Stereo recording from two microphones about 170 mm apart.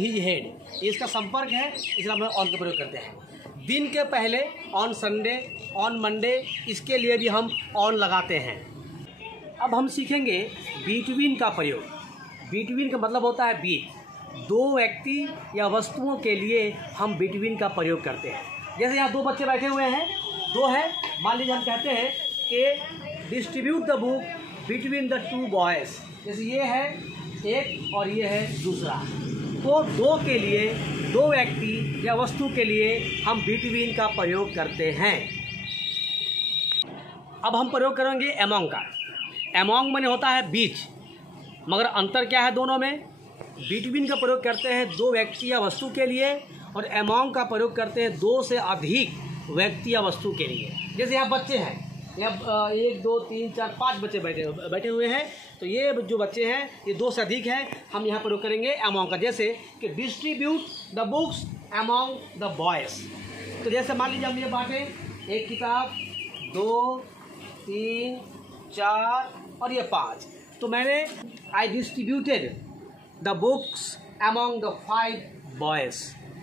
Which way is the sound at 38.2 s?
10° right (ahead or behind).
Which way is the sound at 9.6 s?
15° right (ahead or behind).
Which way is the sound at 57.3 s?
Centre (ahead or behind).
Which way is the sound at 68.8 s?
Centre (ahead or behind).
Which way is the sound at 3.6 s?
20° right (ahead or behind).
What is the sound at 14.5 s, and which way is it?
Speech, 15° right (ahead or behind).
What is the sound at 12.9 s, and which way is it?
Speech, 25° right (ahead or behind).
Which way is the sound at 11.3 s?
20° right (ahead or behind).